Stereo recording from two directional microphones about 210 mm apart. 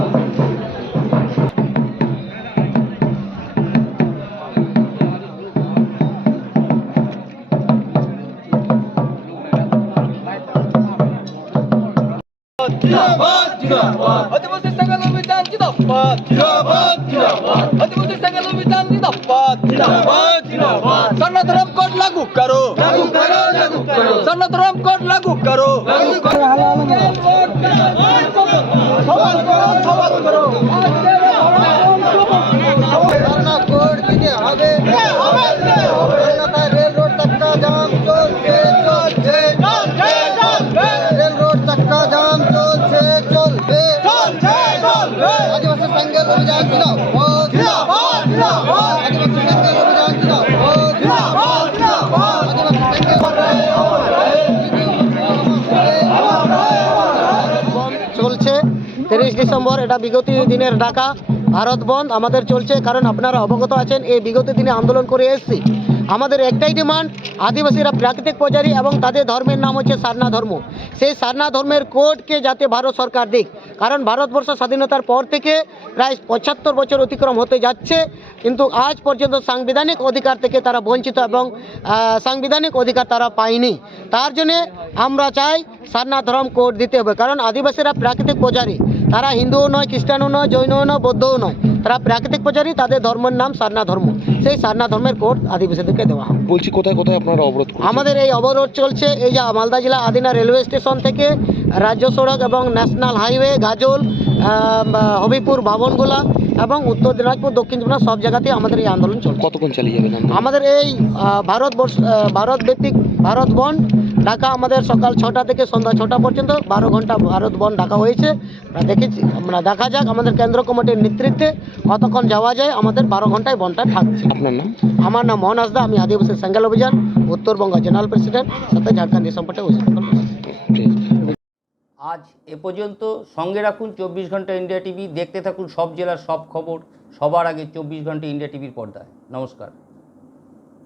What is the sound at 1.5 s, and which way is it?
Music, 50° left (ahead or behind).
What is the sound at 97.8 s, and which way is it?
A man's voice, 5° left (ahead or behind).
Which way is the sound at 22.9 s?
50° left (ahead or behind).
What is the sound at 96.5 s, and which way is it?
Speech, 50° left (ahead or behind).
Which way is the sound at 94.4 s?
5° left (ahead or behind).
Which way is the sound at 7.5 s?
25° left (ahead or behind).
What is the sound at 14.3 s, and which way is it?
Music, 5° left (ahead or behind).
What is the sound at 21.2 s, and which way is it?
Music, centre (ahead or behind).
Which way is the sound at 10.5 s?
5° left (ahead or behind).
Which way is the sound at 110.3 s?
5° left (ahead or behind).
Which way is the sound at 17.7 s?
5° left (ahead or behind).